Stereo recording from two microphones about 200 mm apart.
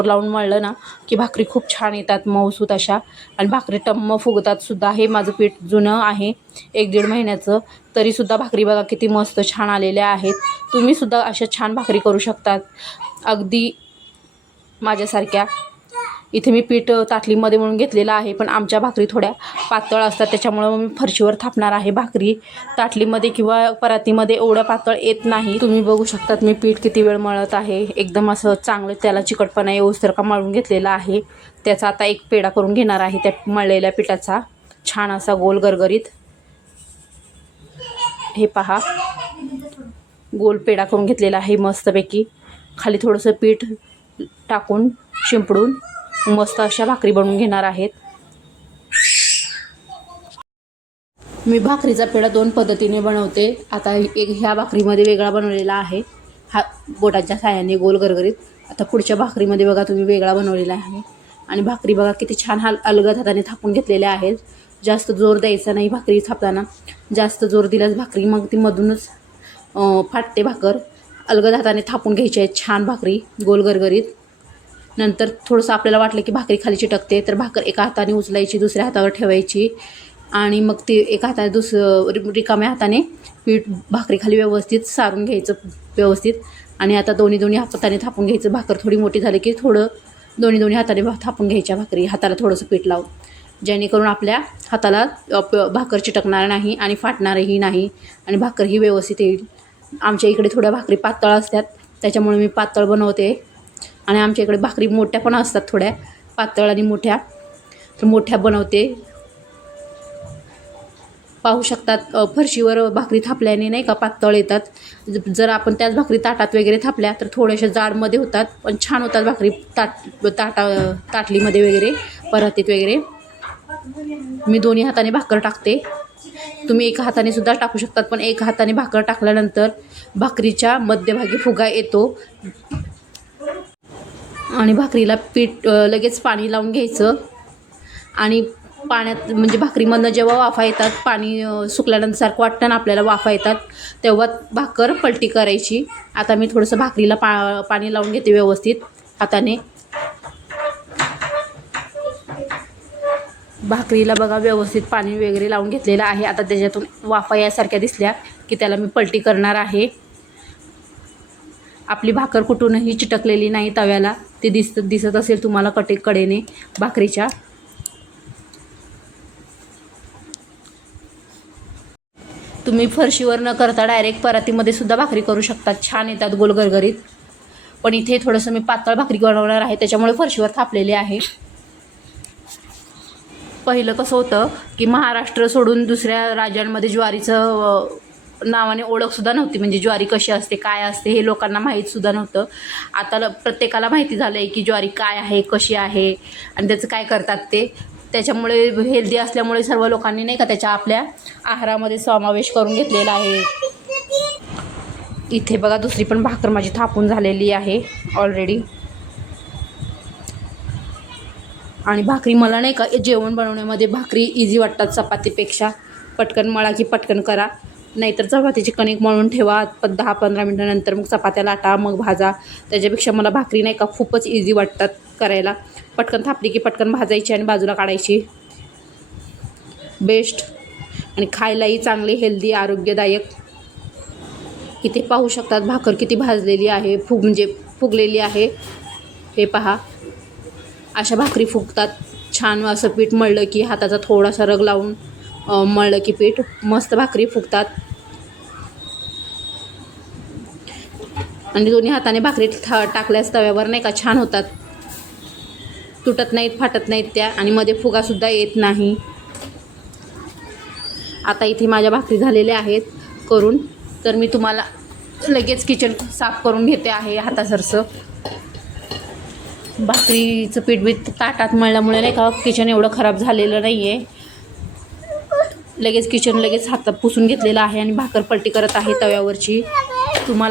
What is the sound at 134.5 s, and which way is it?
A woman's voice, centre (ahead or behind).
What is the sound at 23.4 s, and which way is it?
Speech, centre (ahead or behind).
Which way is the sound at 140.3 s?
5° right (ahead or behind).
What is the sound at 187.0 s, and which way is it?
Speech, 15° right (ahead or behind).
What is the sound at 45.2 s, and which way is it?
Speech, 5° left (ahead or behind).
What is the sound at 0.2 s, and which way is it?
A woman's voice, 10° left (ahead or behind).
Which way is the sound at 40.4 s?
5° left (ahead or behind).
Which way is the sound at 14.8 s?
Centre (ahead or behind).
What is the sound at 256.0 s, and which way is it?
A woman's voice, 5° right (ahead or behind).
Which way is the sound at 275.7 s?
Centre (ahead or behind).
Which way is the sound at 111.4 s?
Centre (ahead or behind).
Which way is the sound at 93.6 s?
5° right (ahead or behind).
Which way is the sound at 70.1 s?
10° right (ahead or behind).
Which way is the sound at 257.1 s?
5° right (ahead or behind).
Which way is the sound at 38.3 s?
Centre (ahead or behind).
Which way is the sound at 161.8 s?
10° right (ahead or behind).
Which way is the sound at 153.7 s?
15° right (ahead or behind).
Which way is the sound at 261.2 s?
5° right (ahead or behind).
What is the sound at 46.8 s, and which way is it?
A woman's voice, centre (ahead or behind).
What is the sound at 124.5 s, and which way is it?
A woman's voice, centre (ahead or behind).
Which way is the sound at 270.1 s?
Centre (ahead or behind).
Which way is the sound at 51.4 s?
10° right (ahead or behind).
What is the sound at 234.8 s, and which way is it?
A woman's voice, 10° right (ahead or behind).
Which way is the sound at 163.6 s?
5° right (ahead or behind).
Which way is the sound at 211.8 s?
5° right (ahead or behind).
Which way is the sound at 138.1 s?
Centre (ahead or behind).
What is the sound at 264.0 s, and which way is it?
A woman's voice, 5° right (ahead or behind).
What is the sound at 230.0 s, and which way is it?
Speech, 5° right (ahead or behind).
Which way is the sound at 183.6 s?
15° right (ahead or behind).